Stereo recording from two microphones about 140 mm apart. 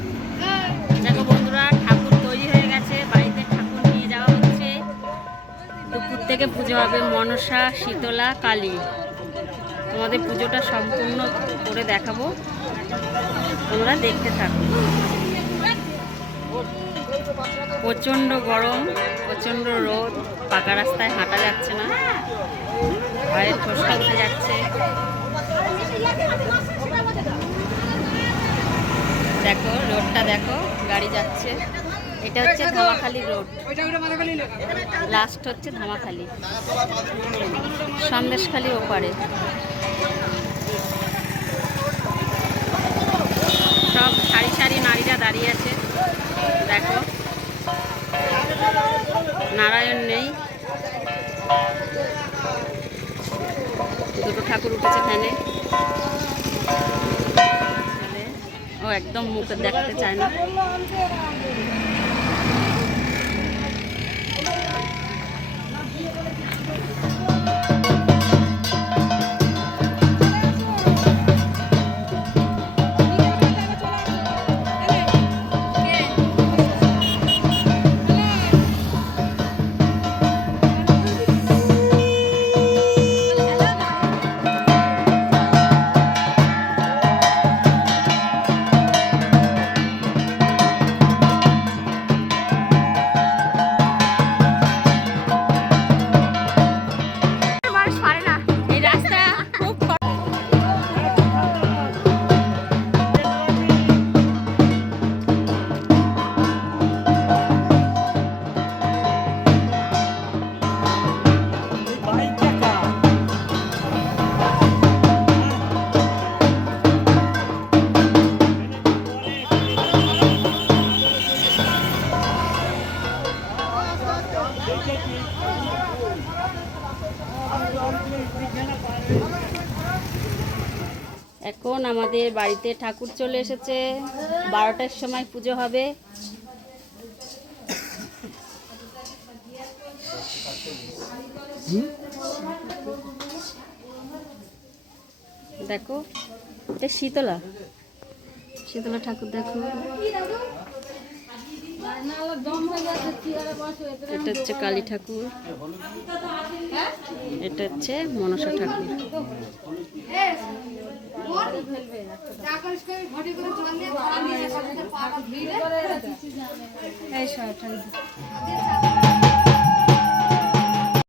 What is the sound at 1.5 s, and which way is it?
Music, 10° right (ahead or behind).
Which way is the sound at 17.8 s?
10° right (ahead or behind).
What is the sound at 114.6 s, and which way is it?
Music, 10° right (ahead or behind).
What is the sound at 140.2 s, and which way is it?
Snake, 5° left (ahead or behind).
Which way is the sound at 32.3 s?
15° left (ahead or behind).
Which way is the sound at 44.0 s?
5° right (ahead or behind).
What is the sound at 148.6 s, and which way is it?
Speech, 5° right (ahead or behind).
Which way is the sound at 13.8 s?
15° right (ahead or behind).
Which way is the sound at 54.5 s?
5° right (ahead or behind).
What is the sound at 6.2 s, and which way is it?
Speech, 20° right (ahead or behind).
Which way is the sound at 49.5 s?
10° right (ahead or behind).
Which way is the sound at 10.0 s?
10° right (ahead or behind).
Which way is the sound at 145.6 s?
10° right (ahead or behind).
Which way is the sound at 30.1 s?
5° right (ahead or behind).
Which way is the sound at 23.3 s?
15° right (ahead or behind).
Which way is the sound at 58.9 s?
Centre (ahead or behind).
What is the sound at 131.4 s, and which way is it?
A child's voice, 5° right (ahead or behind).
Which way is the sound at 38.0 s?
10° left (ahead or behind).